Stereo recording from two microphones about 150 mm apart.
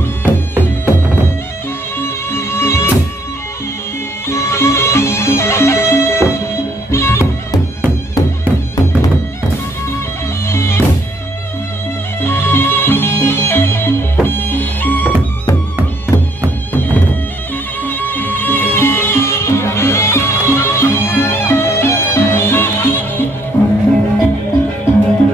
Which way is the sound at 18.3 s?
15° left (ahead or behind).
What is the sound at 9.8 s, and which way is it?
Music, 20° left (ahead or behind).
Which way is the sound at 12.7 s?
15° left (ahead or behind).